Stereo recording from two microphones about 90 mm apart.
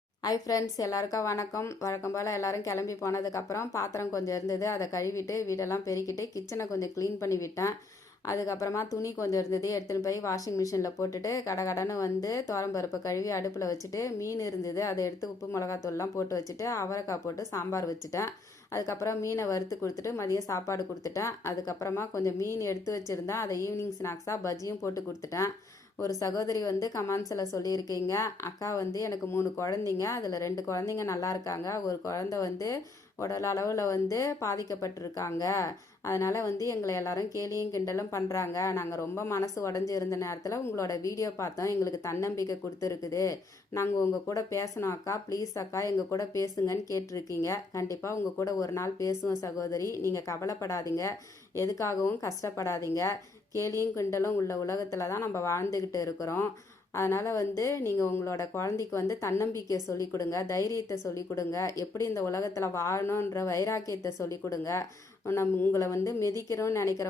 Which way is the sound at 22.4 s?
35° left (ahead or behind).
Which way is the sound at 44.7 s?
30° left (ahead or behind).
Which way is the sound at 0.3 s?
40° left (ahead or behind).